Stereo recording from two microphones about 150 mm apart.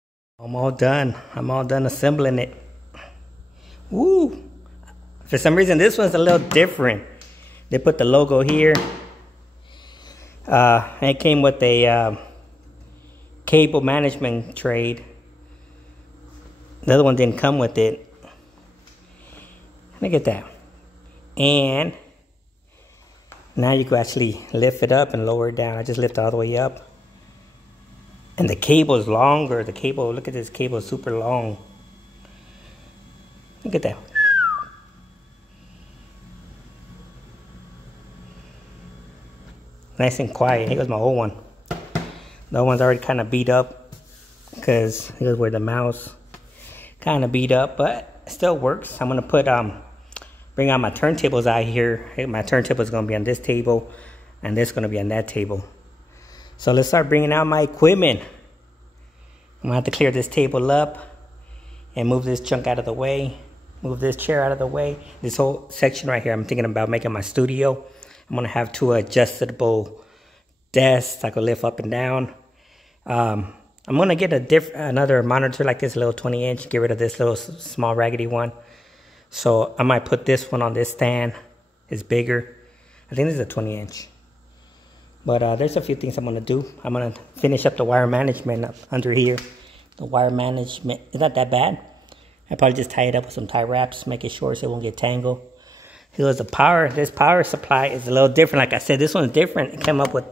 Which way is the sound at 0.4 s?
Centre (ahead or behind).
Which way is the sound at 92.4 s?
55° right (ahead or behind).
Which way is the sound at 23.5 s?
20° left (ahead or behind).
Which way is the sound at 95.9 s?
Centre (ahead or behind).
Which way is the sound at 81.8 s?
5° right (ahead or behind).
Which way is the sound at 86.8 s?
10° left (ahead or behind).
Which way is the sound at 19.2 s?
15° left (ahead or behind).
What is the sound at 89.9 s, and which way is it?
Speech, 35° right (ahead or behind).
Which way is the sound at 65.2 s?
5° left (ahead or behind).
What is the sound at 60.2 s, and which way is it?
Speech, 5° left (ahead or behind).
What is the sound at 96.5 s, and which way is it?
Speech, 5° right (ahead or behind).